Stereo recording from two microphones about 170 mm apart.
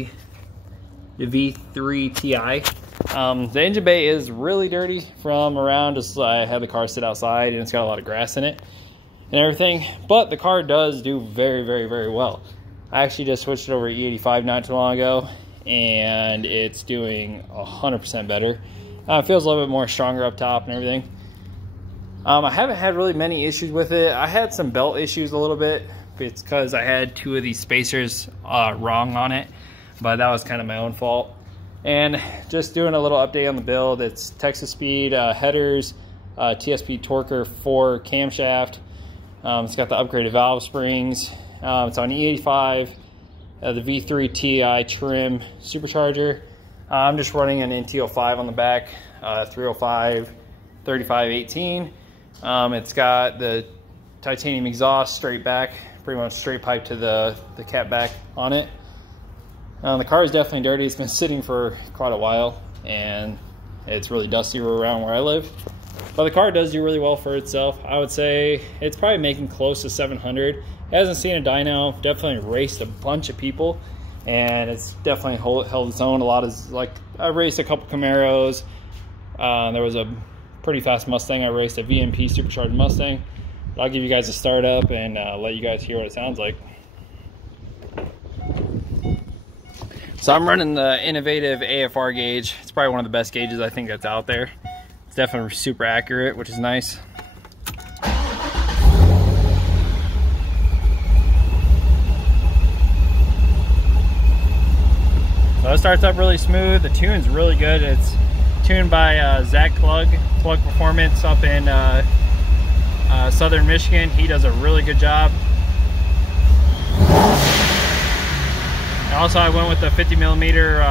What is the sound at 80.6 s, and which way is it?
Speech, 40° right (ahead or behind).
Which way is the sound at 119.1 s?
Centre (ahead or behind).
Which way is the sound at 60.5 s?
30° right (ahead or behind).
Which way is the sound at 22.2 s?
25° right (ahead or behind).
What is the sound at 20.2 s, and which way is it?
Speech, 25° right (ahead or behind).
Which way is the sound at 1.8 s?
10° right (ahead or behind).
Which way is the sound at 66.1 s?
35° right (ahead or behind).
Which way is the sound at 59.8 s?
20° right (ahead or behind).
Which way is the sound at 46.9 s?
15° right (ahead or behind).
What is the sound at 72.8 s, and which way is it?
Speech, 25° right (ahead or behind).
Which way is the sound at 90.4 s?
Centre (ahead or behind).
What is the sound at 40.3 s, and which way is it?
Speech, 30° right (ahead or behind).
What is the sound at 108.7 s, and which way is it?
Speech, centre (ahead or behind).